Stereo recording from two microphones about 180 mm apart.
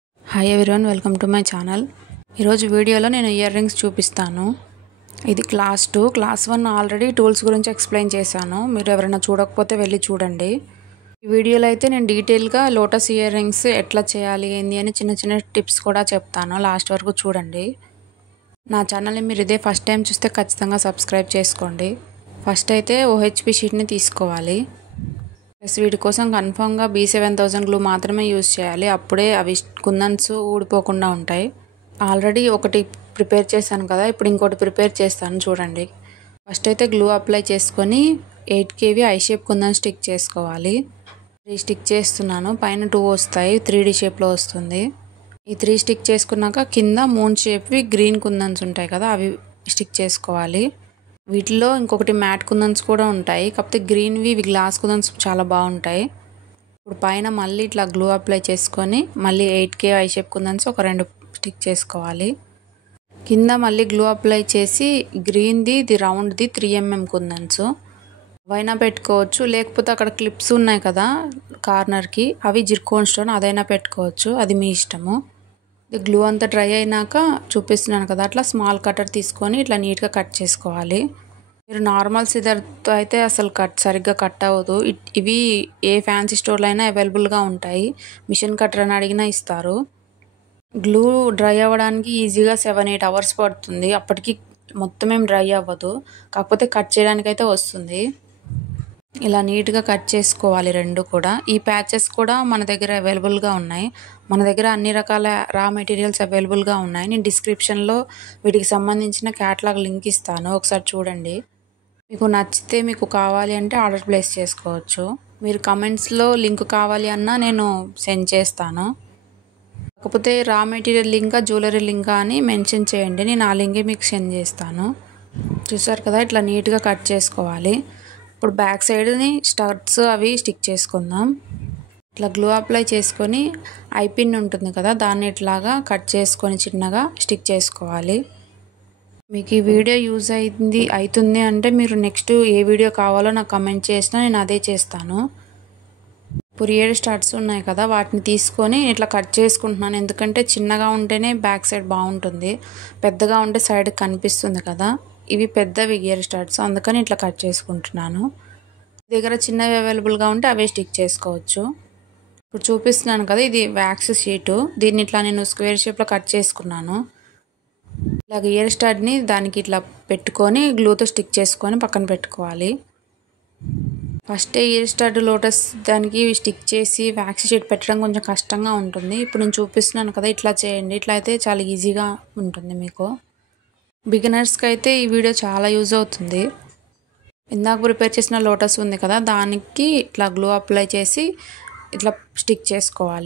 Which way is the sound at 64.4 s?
50° right (ahead or behind).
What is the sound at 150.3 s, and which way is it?
A woman's voice, 45° right (ahead or behind).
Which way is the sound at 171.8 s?
45° right (ahead or behind).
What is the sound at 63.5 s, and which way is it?
A woman's voice, 50° right (ahead or behind).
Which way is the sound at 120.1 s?
50° right (ahead or behind).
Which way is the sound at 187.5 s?
50° right (ahead or behind).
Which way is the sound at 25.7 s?
50° right (ahead or behind).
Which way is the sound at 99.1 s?
50° right (ahead or behind).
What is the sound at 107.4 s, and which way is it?
A woman's voice, 50° right (ahead or behind).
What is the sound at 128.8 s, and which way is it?
Speech, 50° right (ahead or behind).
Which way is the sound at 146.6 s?
45° right (ahead or behind).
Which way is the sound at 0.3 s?
60° right (ahead or behind).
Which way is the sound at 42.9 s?
50° right (ahead or behind).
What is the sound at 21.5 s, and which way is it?
Speech, 50° right (ahead or behind).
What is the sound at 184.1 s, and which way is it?
A woman's voice, 55° right (ahead or behind).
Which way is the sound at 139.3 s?
50° right (ahead or behind).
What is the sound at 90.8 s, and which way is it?
A woman's voice, 45° right (ahead or behind).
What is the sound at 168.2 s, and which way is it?
A woman's voice, 45° right (ahead or behind).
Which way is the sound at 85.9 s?
50° right (ahead or behind).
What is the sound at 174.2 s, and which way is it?
A woman's voice, 50° right (ahead or behind).